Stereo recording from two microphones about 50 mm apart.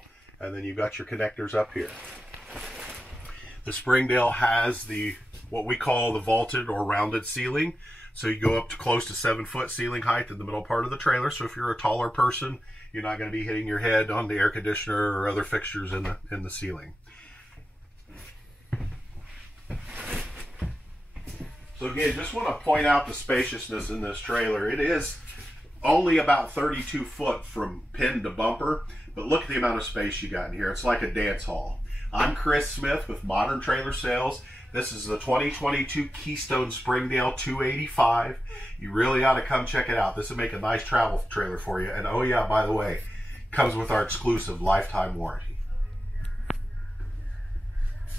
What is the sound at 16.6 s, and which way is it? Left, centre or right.
Speech, centre.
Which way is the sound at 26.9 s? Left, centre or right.
Centre.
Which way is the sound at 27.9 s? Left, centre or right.
Centre.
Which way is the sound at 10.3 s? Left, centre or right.
Left.